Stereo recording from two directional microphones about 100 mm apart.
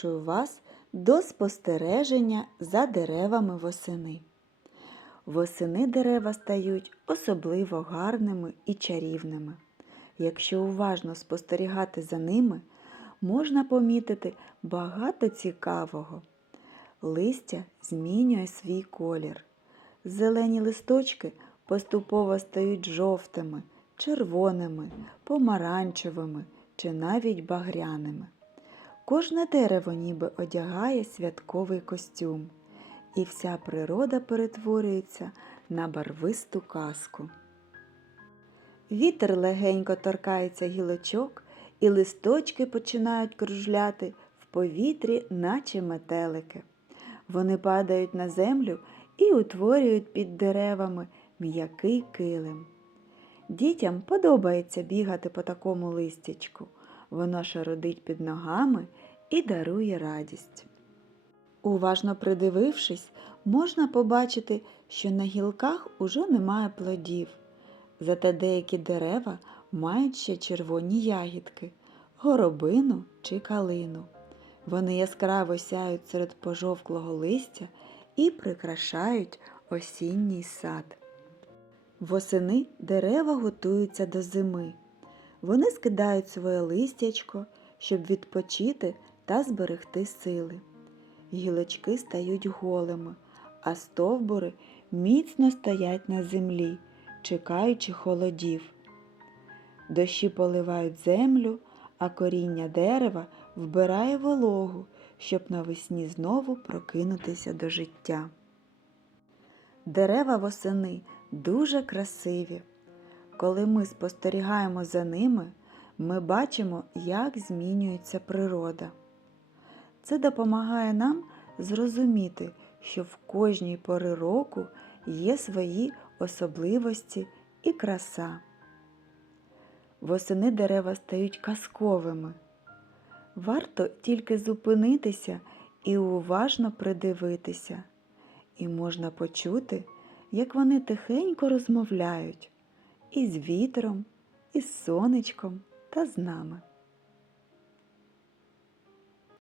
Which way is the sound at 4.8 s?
35° right (ahead or behind).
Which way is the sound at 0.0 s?
35° right (ahead or behind).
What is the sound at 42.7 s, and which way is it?
A woman's voice, 25° right (ahead or behind).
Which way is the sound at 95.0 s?
60° right (ahead or behind).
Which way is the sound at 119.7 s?
30° right (ahead or behind).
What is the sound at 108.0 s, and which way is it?
Speech, 35° right (ahead or behind).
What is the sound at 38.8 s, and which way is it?
A woman's voice, 30° right (ahead or behind).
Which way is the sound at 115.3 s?
30° right (ahead or behind).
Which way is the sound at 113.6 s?
25° right (ahead or behind).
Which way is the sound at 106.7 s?
45° right (ahead or behind).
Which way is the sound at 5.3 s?
25° right (ahead or behind).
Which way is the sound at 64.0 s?
40° right (ahead or behind).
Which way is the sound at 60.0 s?
35° right (ahead or behind).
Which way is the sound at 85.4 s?
35° right (ahead or behind).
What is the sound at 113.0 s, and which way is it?
Music, 25° right (ahead or behind).